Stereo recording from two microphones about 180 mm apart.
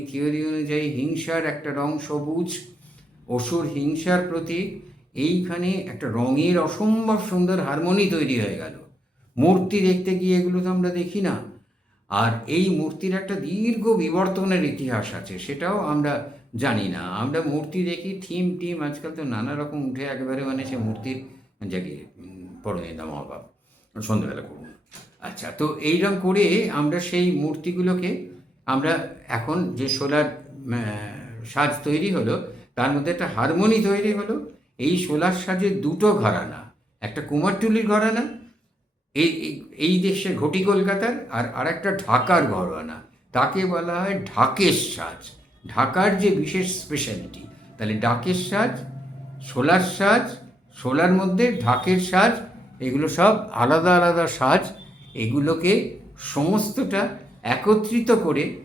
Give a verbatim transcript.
Theory অনুযায়ী হিংসার একটা রং সবুজ, অসুর হিংসার প্রতীক। এইখানে একটা রঙের অসম্ভব সুন্দর হারমোনি তৈরি হয়ে গেল। মূর্তি দেখতে গিয়ে এগুলো তো আমরা দেখি না, আর এই মূর্তির একটা দীর্ঘ বিবর্তনের ইতিহাস আছে, সেটাও আমরা জানি না। আমরা মূর্তি দেখি থিম টিম, আজকাল তো নানা রকম উঠে একেবারে মানে সে মূর্তির জায়গায় পড়ে দাম অভাব সন্ধ্যাবেলা করুন। আচ্ছা, তো এইরকম করে আমরা সেই মূর্তিগুলোকে আমরা এখন যে শোলার সাজ তৈরি হলো তার মধ্যে একটা হারমোনি তৈরি হলো। এই শোলার সাজে দুটো ঘরানা, একটা কুমারটুলির ঘরানা এই এই দেশের ঘটি কলকাতার, আর আরেকটা ঢাকার ঘরানা, তাকে বলা হয় ঢাকের সাজ। ঢাকার যে বিশেষ স্পেশালিটি, তাহলে ঢাকের সাজ, শোলার সাজ, শোলার মধ্যে ঢাকের সাজ, এগুলো সব আলাদা আলাদা সাজ। এগুলোকে সমস্তটা একত্রিত করে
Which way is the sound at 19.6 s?
5° left (ahead or behind).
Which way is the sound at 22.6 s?
5° left (ahead or behind).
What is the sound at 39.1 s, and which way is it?
A man's voice, centre (ahead or behind).